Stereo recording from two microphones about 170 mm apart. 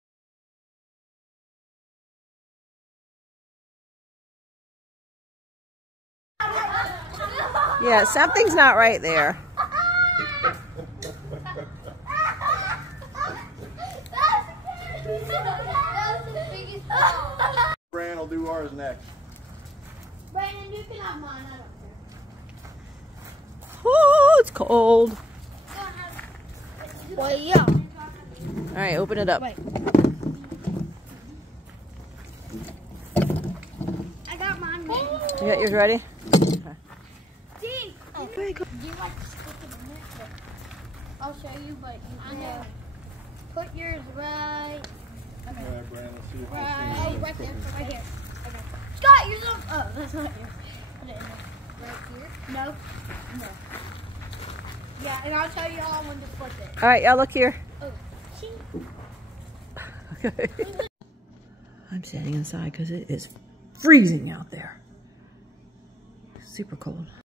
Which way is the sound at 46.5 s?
35° right (ahead or behind).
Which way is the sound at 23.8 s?
10° right (ahead or behind).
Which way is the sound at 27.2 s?
35° right (ahead or behind).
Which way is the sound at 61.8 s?
15° right (ahead or behind).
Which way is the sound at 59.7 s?
15° right (ahead or behind).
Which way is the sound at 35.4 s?
15° right (ahead or behind).